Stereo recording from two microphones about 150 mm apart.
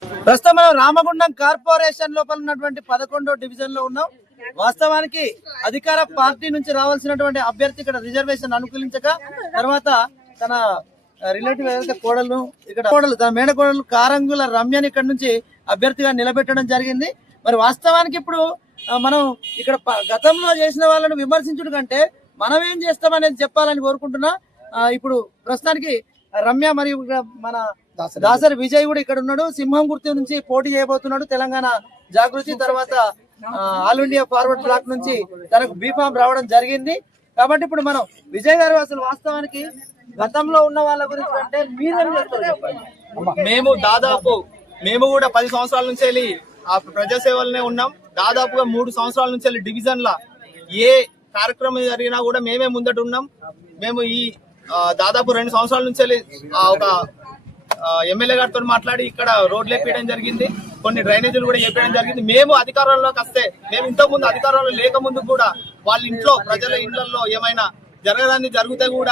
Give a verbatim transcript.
ప్రస్తుతం మనం రామగుండం కార్పొరేషన్ లోపల ఉన్నటువంటి పదకొండో డివిజన్ లో ఉన్నాం. వాస్తవానికి అధికార పార్టీ నుంచి రావాల్సినటువంటి అభ్యర్థి ఇక్కడ రిజర్వేషన్ అనుకూలించక తర్వాత తన రిలేటివ్ ఏదైతే కోడలు ఇక్కడ కోడలు తన మేడ కోడలు కారంగుల రమ్యని ఇక్కడ నుంచి అభ్యర్థిగా నిలబెట్టడం జరిగింది. మరి వాస్తవానికి ఇప్పుడు మనం ఇక్కడ గతంలో చేసిన వాళ్ళను విమర్శించడం కంటే మనం ఏం చేస్తామనేది చెప్పాలని కోరుకుంటున్నా. ఇప్పుడు ప్రస్తుతానికి రమ్య మరియు మన దాసరి విజయ్ కూడా ఇక్కడ ఉన్నాడు. సింహం గుర్తు నుంచి పోటీ చేయబోతున్నాడు. తెలంగాణ జాగృతి తర్వాత ఆల్ ఇండియా ఫార్వర్డ్ బ్లాక్ నుంచి తనకు బీఫామ్ రావడం జరిగింది. కాబట్టి ఇప్పుడు మనం విజయ్ గారు అసలు వాస్తవానికి గతంలో ఉన్న వాళ్ళ గురించి అంటే మీరేం చేస్తారు చెప్పండి. మేము దాదాపు మేము కూడా పది సంవత్సరాల నుంచి వెళ్ళి ఆ ప్రజాసేవలనే ఉన్నాం. దాదాపుగా మూడు సంవత్సరాల నుంచి వెళ్ళి డివిజన్ లా ఏ కార్యక్రమం జరిగినా కూడా మేమే ముందట ఉన్నాం. మేము ఈ దాదాపు రెండు సంవత్సరాల నుంచి వెళ్ళి ఒక ఎమ్మెల్యే గారితో మాట్లాడి ఇక్కడ రోడ్లు వేయడం జరిగింది. కొన్ని డ్రైనేజీలు కూడా వేయడం జరిగింది. మేము అధికారంలోకి వస్తే మేము ఇంతకు ముందు అధికారంలో లేక ముందు కూడా వాళ్ళ ఇంట్లో ప్రజల ఇళ్లలో ఏమైనా జరగడాన్ని జరిగితే కూడా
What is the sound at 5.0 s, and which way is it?
Speech, 15° left (ahead or behind).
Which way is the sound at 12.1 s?
5° left (ahead or behind).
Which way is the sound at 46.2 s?
Centre (ahead or behind).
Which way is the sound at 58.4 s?
10° left (ahead or behind).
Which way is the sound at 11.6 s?
15° left (ahead or behind).